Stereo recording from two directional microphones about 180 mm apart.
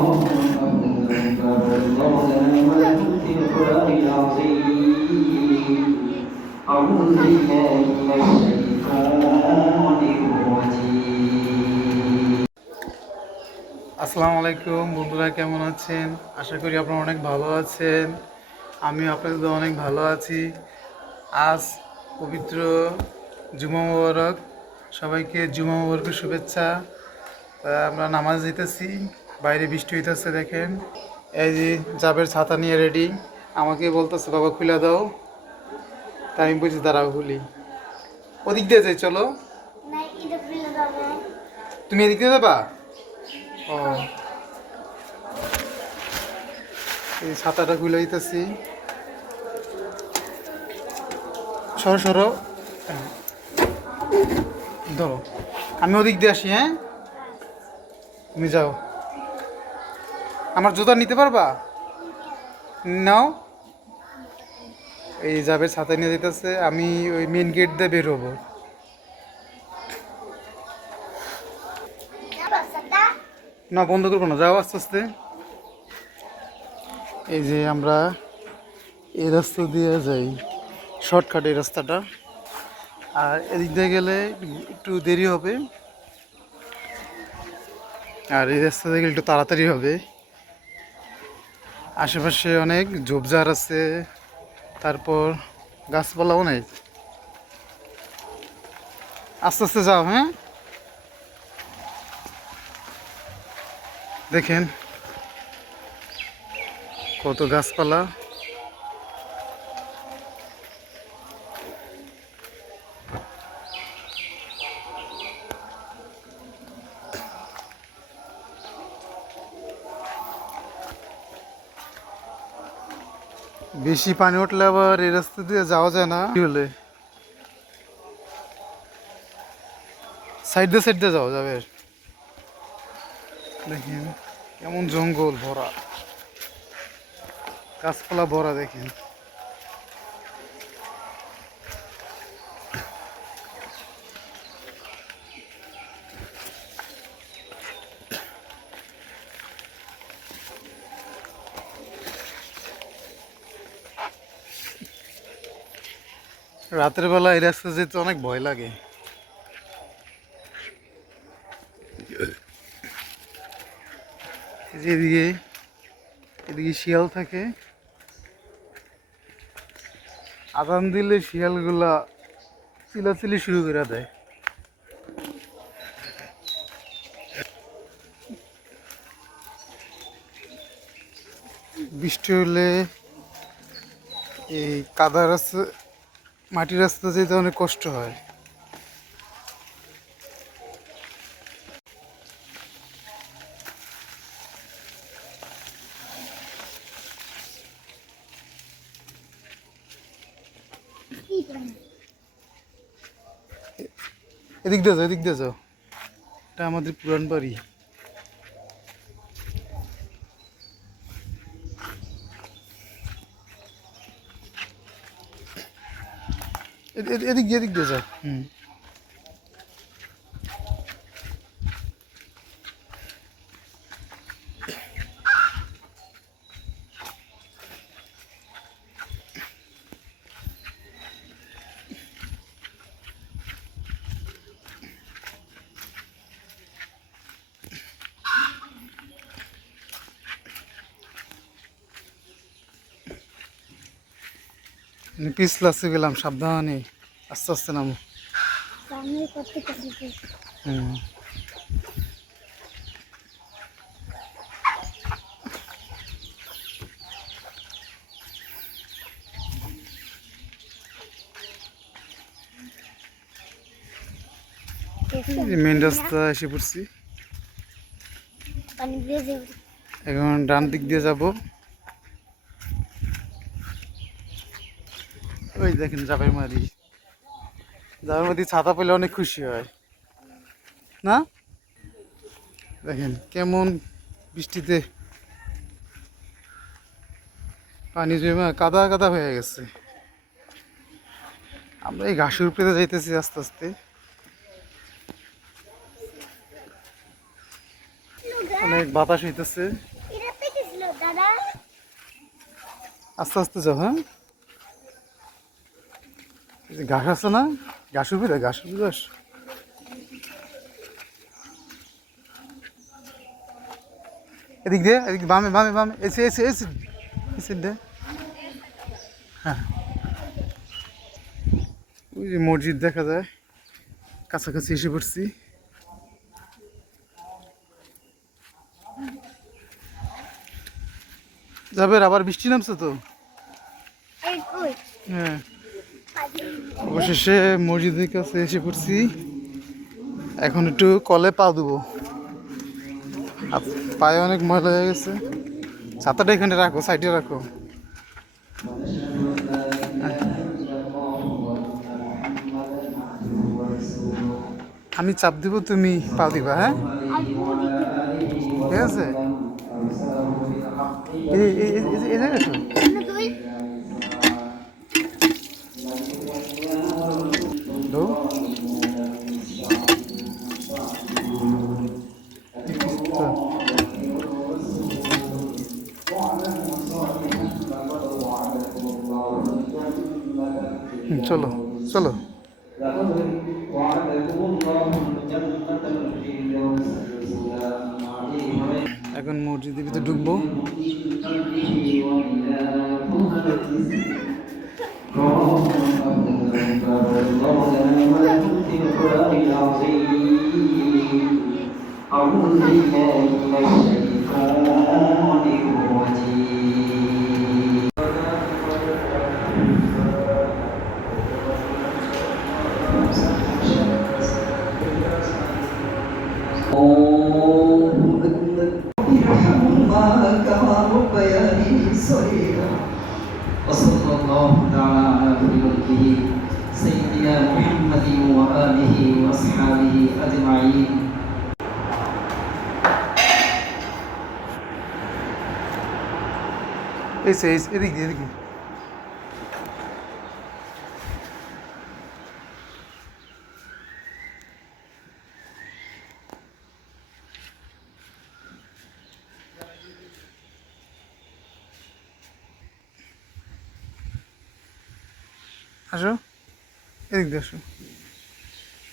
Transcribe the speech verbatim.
আসসালামু আলাইকুম বন্ধুরা, কেমন আছেন? আশা করি আপনারা অনেক ভালো আছেন। আমি আপনাদের অনেক ভালো আছি। আজ পবিত্র জুমা মুবারক, সবাইকে জুমা মুবারকের শুভেচ্ছা। আমরা নামাজ দিতেছি, বাইরে বৃষ্টি হইতেছে দেখেন। এই যে জাবের ছাতা নিয়ে রেডি, আমাকে বলতেছে বাবা খুলে দাও, তাই আমি বলছি দাঁড়াও খুলি। ওদিক দিয়ে যাই, চলো। তুমি এদিক দিয়ে যাবা? ও, এই ছাতাটা খুলে দিতেছি। সরো সরো, ধরো, আমি ওদিক দিয়ে আসি। হ্যাঁ, তুমি যাও। আমার জুতা নিতে পারবা? নাও। এই যাবে ছাতা নিয়ে যেতেছে, আমি ওই মেন গেট দিয়ে বের হবো। না, বন্ধ করবো না, যাও আস্তে আস্তে। এই যে আমরা এই রাস্তা দিয়ে যাই, শর্টকাট এই রাস্তাটা, আর এদিক দিয়ে গেলে একটু দেরি হবে, আর এই রাস্তা দিয়ে গেলে একটু তাড়াতাড়ি হবে। আশেপাশে অনেক ঝোপঝাড় আছে, তারপর গাছপালাও নেই। আস্তে আস্তে যাও। হ্যাঁ, দেখেন কত গাছপালা। বেশি পানি উঠলে আবার এই রাস্তা দিয়ে যাওয়া যায় না, হলে সাইড দিয়ে সাইড দিয়ে যাওয়া যাবে। দেখেন কেমন জঙ্গল ভরা, গাছপালা ভরা। দেখেন রাতের বেলা এই রাস্তা যেতে অনেক ভয় লাগে। এদিকে এদিকে শিয়াল থাকে, আজান দিলে শিয়ালগুলা চিলাচিলি শুরু করে দেয়। বৃষ্টি হলে এই কাদা রাস্তা, মাটির রাস্তা যেতে অনেক কষ্ট হয়। এদিক দিয়ে যাও, এদিক দিয়ে যাও, এটা আমাদের পুরান বাড়ি। এদিক দিয়ে এদিক দিয়ে যাও। হুম, পিছলা গেলাম সাবধানে আস্তে আস্তে নামো হুম মেন রাস্তা এসে পড়ছি এখন ডান দিক দিয়ে যাব ওই দেখেন জাপাই মারি জাপাই মারি ছাতা পেলে অনেক খুশি হয় না দেখেন কেমন বৃষ্টিতে পানি জমে কাদা কাদা হয়ে গেছে আমরা এই ঘাসের উপরে যাইতেছি আস্তে আস্তে অনেক বাতাস হইতেছে আস্তে আস্তে যাও হ্যাঁ ঘাস আছে না ঘাস উপরে ঘাস উপরে ঘাস এদিক দিয়ে এদিক বামে বামে বামে এসে এসে এসে এসে দে হ্যাঁ ওই যে মসজিদ দেখা যায় কাছাকাছি এসে পড়ছি যাবে আবার বৃষ্টি নামছে তো হ্যাঁ অবশেষে মসজিদের কাছে এসে পড়ছি এখন একটু কলে পা দেবো পায়ে অনেক ময়লা হয়ে গেছে ছাতাটা এখানে রাখো সাইডে রাখো আমি চাপ দিব তুমি পা দিবা হ্যাঁ ঠিক আছে এই জায়গায় চলো চলো এখন মসজিদের ভিতরে ঢুকবো وصلى الله تعالى على خلقه سيدنا محمد وآله وأصحابه أجمعين ايش ايش এদিকে এদিকে আসো এদিক দিয়ে আসো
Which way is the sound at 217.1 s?
25° left (ahead or behind).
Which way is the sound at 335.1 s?
Centre (ahead or behind).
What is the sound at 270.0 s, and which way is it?
Speech, 10° left (ahead or behind).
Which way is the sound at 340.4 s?
25° left (ahead or behind).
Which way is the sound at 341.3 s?
5° right (ahead or behind).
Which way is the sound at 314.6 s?
10° left (ahead or behind).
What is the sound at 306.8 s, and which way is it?
Speech, 10° left (ahead or behind).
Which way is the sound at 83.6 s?
Centre (ahead or behind).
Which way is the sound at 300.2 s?
40° right (ahead or behind).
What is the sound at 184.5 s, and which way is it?
Speech, 10° left (ahead or behind).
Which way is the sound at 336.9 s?
25° left (ahead or behind).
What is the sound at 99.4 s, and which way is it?
Speech, 5° left (ahead or behind).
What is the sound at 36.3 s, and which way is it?
Speech, 5° left (ahead or behind).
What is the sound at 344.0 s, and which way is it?
A man's voice, 25° left (ahead or behind).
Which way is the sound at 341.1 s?
10° left (ahead or behind).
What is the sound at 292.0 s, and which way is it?
Speech, 5° left (ahead or behind).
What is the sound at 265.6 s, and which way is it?
Speech, 10° left (ahead or behind).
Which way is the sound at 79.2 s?
25° left (ahead or behind).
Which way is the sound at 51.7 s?
10° left (ahead or behind).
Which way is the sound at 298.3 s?
40° right (ahead or behind).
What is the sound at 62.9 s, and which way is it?
Speech, 10° left (ahead or behind).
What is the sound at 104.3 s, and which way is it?
Speech, 15° left (ahead or behind).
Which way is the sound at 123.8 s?
15° left (ahead or behind).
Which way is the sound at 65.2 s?
10° left (ahead or behind).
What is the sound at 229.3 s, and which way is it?
Dog, 20° left (ahead or behind).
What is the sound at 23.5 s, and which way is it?
Speech, 5° left (ahead or behind).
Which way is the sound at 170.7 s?
5° left (ahead or behind).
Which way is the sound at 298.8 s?
5° left (ahead or behind).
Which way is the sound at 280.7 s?
Centre (ahead or behind).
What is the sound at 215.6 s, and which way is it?
Dog, 20° left (ahead or behind).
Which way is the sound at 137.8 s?
5° left (ahead or behind).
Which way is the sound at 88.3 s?
10° left (ahead or behind).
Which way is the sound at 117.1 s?
15° left (ahead or behind).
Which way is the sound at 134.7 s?
5° right (ahead or behind).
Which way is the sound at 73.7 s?
10° left (ahead or behind).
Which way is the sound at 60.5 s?
10° left (ahead or behind).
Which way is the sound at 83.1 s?
20° right (ahead or behind).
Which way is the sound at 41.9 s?
10° left (ahead or behind).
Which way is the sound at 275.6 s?
Centre (ahead or behind).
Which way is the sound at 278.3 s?
5° left (ahead or behind).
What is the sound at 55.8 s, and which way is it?
Speech, 10° left (ahead or behind).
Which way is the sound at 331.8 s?
5° right (ahead or behind).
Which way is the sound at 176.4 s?
30° left (ahead or behind).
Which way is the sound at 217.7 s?
5° left (ahead or behind).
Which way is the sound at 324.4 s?
25° left (ahead or behind).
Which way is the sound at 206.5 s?
Centre (ahead or behind).